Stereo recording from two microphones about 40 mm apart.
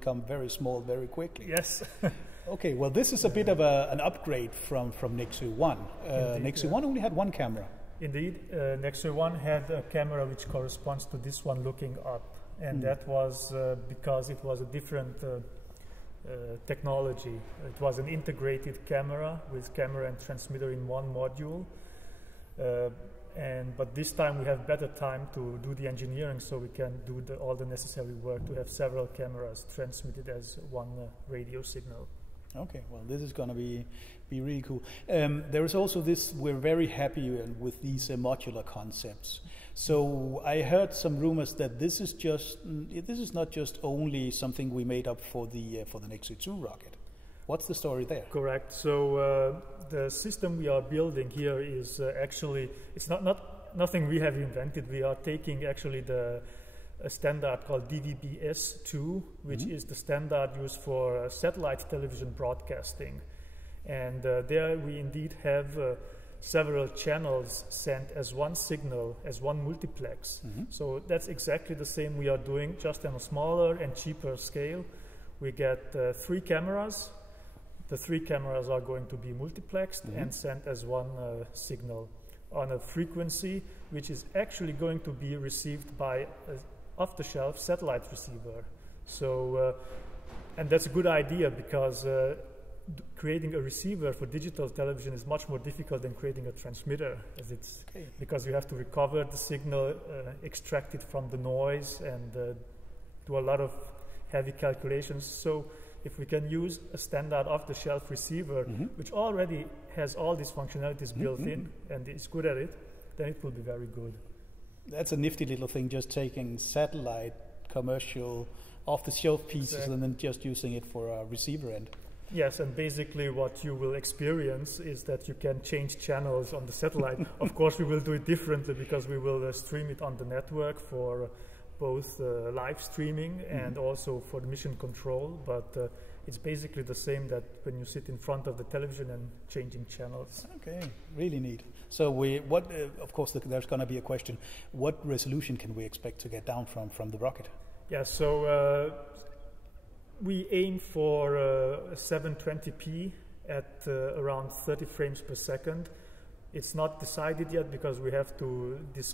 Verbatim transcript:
become very small very quickly. Yes. Okay, well this is a bit of a, an upgrade from, from Nexø one. Uh, Nexø one only had one camera. Indeed, uh, Nexø one had a camera which corresponds to this one looking up, and mm. that was uh, because it was a different uh, uh, technology. It was an integrated camera with camera and transmitter in one module. Uh, And, but this time we have better time to do the engineering, so we can do the, all the necessary work to have several cameras transmitted as one uh, radio signal. Okay, well this is going to be be really cool. Um, there is also this, we're very happy with these uh, modular concepts. So I heard some rumors that this is just, this is not just only something we made up for the, uh, for the Nexø two rocket. What's the story there? Correct. So uh, the system we are building here is uh, actually, it's not, not nothing we have invented. We are taking actually the a standard called D V B S two, which mm-hmm. is the standard used for uh, satellite television broadcasting. And uh, there we indeed have uh, several channels sent as one signal, as one multiplex. Mm-hmm. So that's exactly the same we are doing, just on a smaller and cheaper scale. We get uh, three cameras. The three cameras are going to be multiplexed mm-hmm. and sent as one uh, signal on a frequency which is actually going to be received by an off-the-shelf satellite receiver. So, uh, and that's a good idea because uh, creating a receiver for digital television is much more difficult than creating a transmitter, as it's okay. because you have to recover the signal, uh, extract it from the noise, and uh, do a lot of heavy calculations. So if we can use a standard off-the-shelf receiver, mm-hmm. which already has all these functionalities mm-hmm. built in and is good at it, then it will be very good. That's a nifty little thing, just taking satellite, commercial, off-the-shelf pieces exactly. and then just using it for a receiver end. Yes, and basically what you will experience is that you can change channels on the satellite. Of course, we will do it differently because we will uh, stream it on the network for both uh, live streaming mm-hmm. and also for mission control, but uh, it's basically the same that when you sit in front of the television and changing channels. Okay, really neat. So we, what, uh, of course, the, there's going to be a question, what resolution can we expect to get down from, from the rocket? Yeah, so uh, we aim for uh, seven twenty p at uh, around thirty frames per second. It's not decided yet because we have to dis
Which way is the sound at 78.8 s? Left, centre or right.
Right.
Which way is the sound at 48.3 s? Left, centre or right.
Right.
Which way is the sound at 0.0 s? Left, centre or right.
Left.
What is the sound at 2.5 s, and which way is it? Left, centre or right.
A man's voice, left.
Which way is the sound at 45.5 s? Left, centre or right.
Left.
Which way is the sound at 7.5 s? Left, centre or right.
Right.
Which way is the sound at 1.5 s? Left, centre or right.
Right.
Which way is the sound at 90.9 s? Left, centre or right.
Right.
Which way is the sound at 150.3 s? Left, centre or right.
Right.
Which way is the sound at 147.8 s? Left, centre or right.
Right.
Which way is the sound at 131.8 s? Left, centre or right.
Right.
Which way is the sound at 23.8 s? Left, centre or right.
Right.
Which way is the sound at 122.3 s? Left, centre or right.
Right.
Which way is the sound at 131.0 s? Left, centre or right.
Right.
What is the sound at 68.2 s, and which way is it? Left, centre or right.
A man's voice, right.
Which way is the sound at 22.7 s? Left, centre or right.
Right.